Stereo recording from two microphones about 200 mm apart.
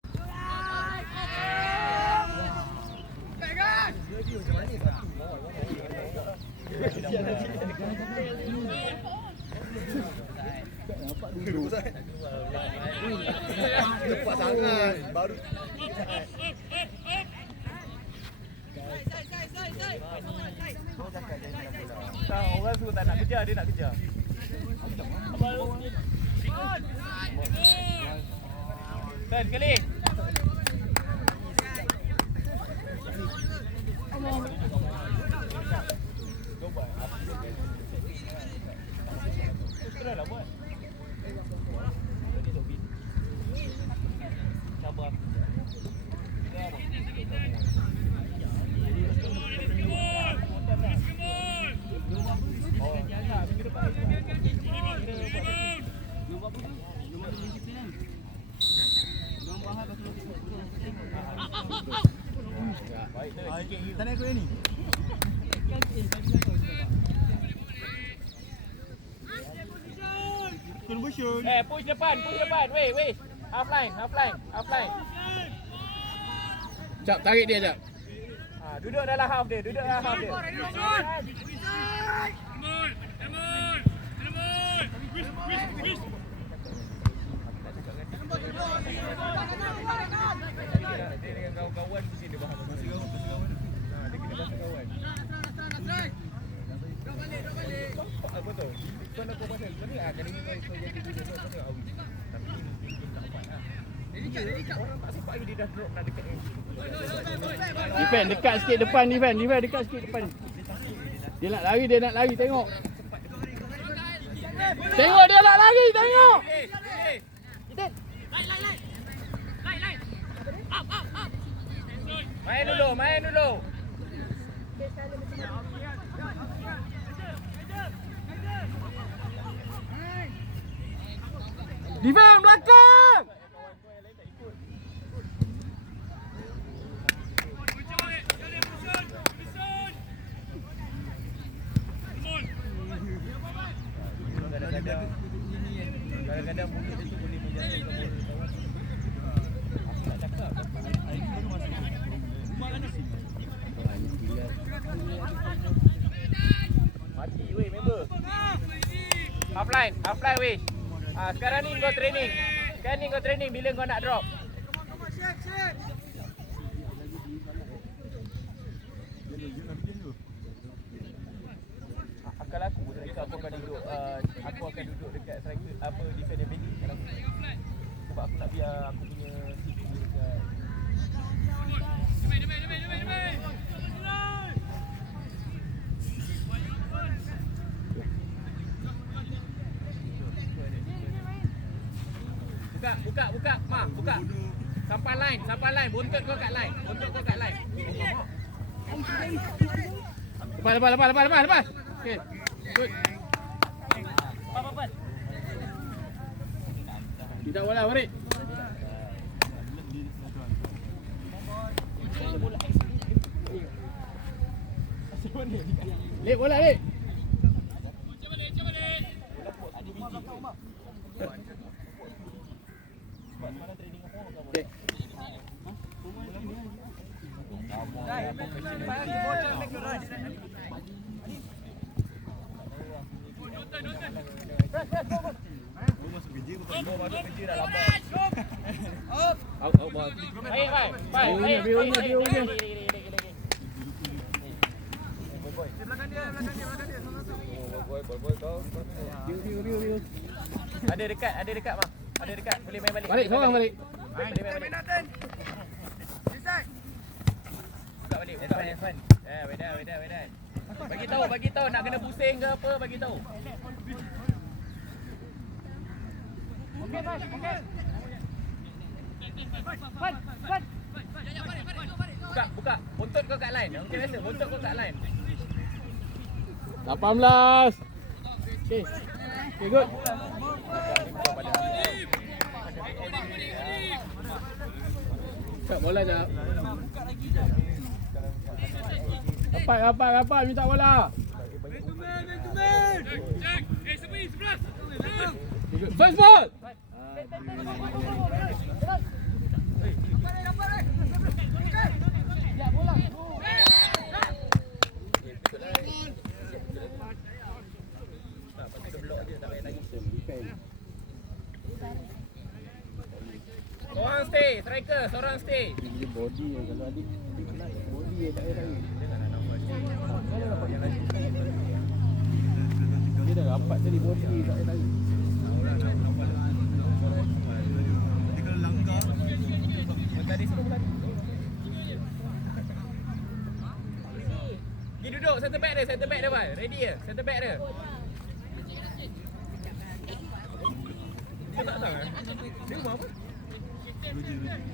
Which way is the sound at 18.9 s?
25° left (ahead or behind).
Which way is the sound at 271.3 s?
5° right (ahead or behind).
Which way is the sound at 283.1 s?
60° left (ahead or behind).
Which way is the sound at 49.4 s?
45° left (ahead or behind).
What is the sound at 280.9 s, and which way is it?
Chop, 45° right (ahead or behind).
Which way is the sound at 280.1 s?
30° left (ahead or behind).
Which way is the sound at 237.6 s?
35° left (ahead or behind).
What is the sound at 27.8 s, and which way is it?
Speech, 45° left (ahead or behind).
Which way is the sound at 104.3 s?
50° right (ahead or behind).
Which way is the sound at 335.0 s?
60° left (ahead or behind).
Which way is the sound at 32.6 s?
60° right (ahead or behind).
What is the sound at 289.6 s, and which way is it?
Speech, 40° right (ahead or behind).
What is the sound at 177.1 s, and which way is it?
Vehicle, 60° left (ahead or behind).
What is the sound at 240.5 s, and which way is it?
Speech, 30° left (ahead or behind).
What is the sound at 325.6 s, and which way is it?
Vehicle, 60° left (ahead or behind).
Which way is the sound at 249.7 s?
45° right (ahead or behind).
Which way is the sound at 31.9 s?
40° right (ahead or behind).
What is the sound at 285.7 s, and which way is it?
Speech, 55° right (ahead or behind).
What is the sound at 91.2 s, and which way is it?
Speech, 60° left (ahead or behind).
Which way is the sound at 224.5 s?
45° left (ahead or behind).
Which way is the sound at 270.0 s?
10° left (ahead or behind).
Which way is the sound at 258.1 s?
60° left (ahead or behind).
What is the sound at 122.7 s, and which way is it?
Speech, 50° left (ahead or behind).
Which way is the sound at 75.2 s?
35° left (ahead or behind).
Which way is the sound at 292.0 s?
60° left (ahead or behind).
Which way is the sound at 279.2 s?
50° right (ahead or behind).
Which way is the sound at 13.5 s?
60° left (ahead or behind).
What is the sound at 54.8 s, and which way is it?
Boat, 40° left (ahead or behind).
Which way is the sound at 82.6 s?
60° left (ahead or behind).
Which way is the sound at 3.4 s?
50° right (ahead or behind).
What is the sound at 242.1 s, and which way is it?
Speech, 50° right (ahead or behind).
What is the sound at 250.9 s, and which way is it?
Speech, centre (ahead or behind).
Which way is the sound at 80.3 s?
5° right (ahead or behind).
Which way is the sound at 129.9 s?
45° right (ahead or behind).